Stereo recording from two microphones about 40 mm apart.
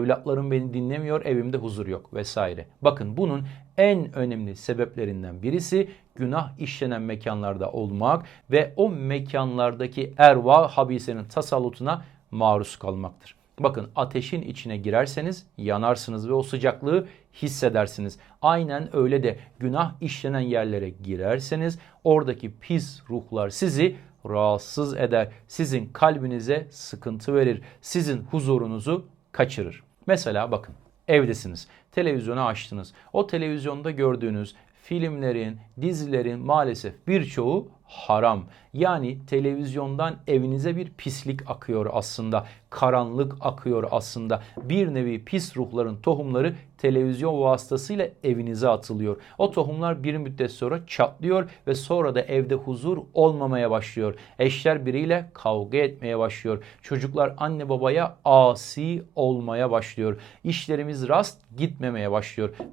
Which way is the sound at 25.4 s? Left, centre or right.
Left.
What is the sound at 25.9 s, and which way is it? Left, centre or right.
Speech, centre.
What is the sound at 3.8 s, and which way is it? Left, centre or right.
Speech, centre.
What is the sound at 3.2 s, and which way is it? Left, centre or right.
Speech, centre.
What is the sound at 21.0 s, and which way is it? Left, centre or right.
Speech, centre.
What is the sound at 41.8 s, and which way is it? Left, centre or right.
Speech, centre.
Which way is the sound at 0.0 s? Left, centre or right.
Centre.